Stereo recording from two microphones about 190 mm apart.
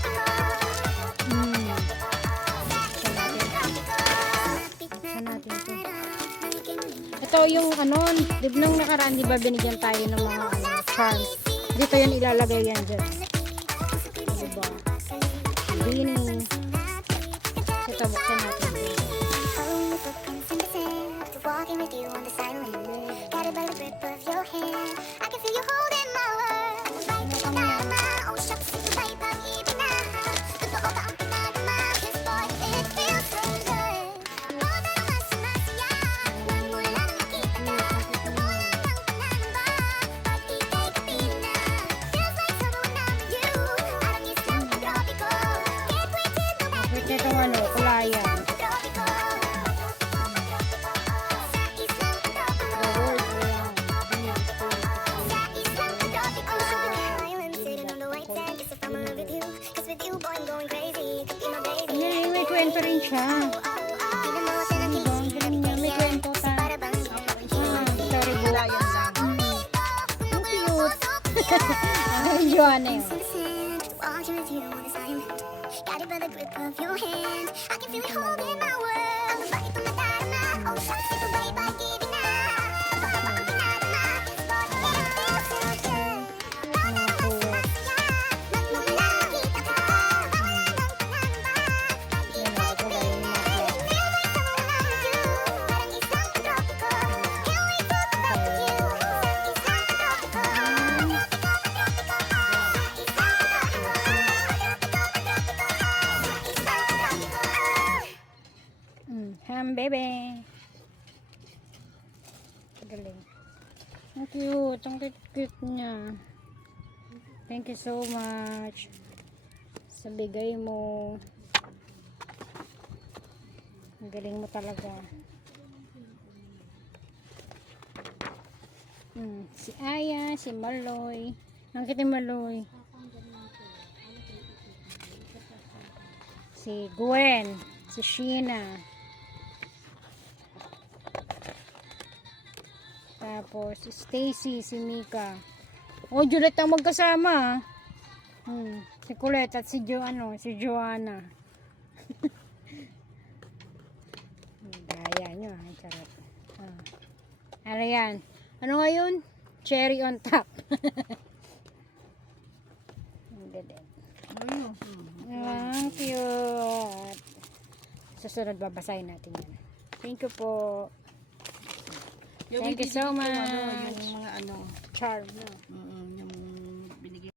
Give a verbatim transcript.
Hmm. Saan natin ito? Ito yung ano, nung nakaraan, di ba binigyan tayo ng mga ano, charms. Dito yan ilalagay yan dyan. Diba? Beanie. Ito, buksan natin. Itong ano, kulayan. May kwento rin siya. May kwento ta. Sorry, kulayan lang. Ang cute. Ang Joanne. Got it by the grip of your hand. I can feel you holding my world. I'm bakit tumatama. Oh, shots it away by giving up. Baka baka pinatama. But it feels so good. Baka naman sa masaya. Magmumula makita ka. Baka naman panamba. Pag-ibig ka pinag. Feel like someone loves you. Parang isang tropico. Can't wait to be back with you. Isang tropico. Ham baby. Galing. Ang cute. Ang cute niya. Thank you so much sa bigay mo. Ang galing mo talaga. Hmm. Si Aya, si Maloy. Ang kita Maloy. Si Gwen. Si Sheena. Tapos, si Stacy, si Mika. Oh, Juliet ang magkasama. Hmm. Si Colette at si Jo, ano, si Joanna. Daya nyo, ah. Charot. Ah. Ano yan? Ano nga yun? Cherry on top. Ang galing. Ano? Ang cute. Susunod, babasahin natin yan. Thank you po. Thank you so much. Yung mga ano, charm, no? Mm-hmm. Yung binigay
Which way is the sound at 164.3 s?
10° left (ahead or behind).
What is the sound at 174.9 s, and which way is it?
Speech, 25° left (ahead or behind).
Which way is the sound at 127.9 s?
10° left (ahead or behind).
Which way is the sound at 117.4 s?
10° left (ahead or behind).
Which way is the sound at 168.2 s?
15° left (ahead or behind).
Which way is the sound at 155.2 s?
15° left (ahead or behind).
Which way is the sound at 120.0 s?
25° left (ahead or behind).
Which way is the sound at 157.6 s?
15° left (ahead or behind).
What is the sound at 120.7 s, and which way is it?
Speech, 35° left (ahead or behind).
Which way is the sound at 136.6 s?
10° left (ahead or behind).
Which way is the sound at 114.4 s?
25° left (ahead or behind).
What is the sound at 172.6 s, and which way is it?
Speech, 10° left (ahead or behind).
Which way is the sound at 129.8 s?
15° left (ahead or behind).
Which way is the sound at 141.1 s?
15° left (ahead or behind).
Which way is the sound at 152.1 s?
15° left (ahead or behind).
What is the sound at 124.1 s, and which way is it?
Speech, 10° left (ahead or behind).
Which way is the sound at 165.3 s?
15° left (ahead or behind).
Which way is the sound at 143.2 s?
15° left (ahead or behind).